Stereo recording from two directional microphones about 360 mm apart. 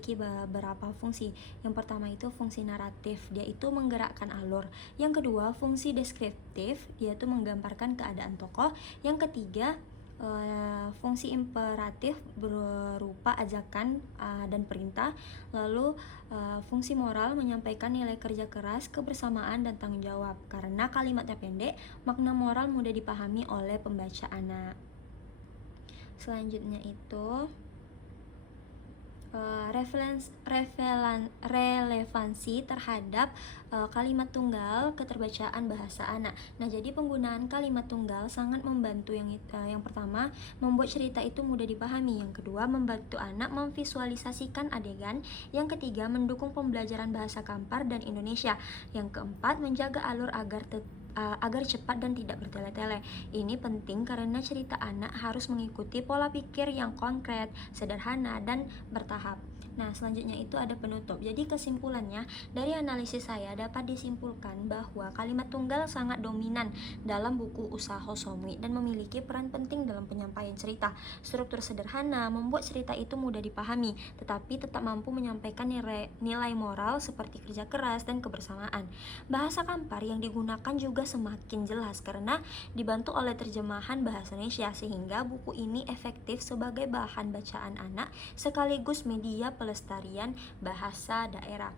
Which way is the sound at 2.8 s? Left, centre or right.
Centre.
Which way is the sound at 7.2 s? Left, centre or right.
Centre.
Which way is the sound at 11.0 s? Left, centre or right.
Centre.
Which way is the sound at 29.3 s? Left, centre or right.
Centre.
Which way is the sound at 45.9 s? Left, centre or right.
Centre.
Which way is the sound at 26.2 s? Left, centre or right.
Centre.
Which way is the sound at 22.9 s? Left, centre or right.
Centre.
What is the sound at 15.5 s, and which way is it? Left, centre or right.
A woman's voice, centre.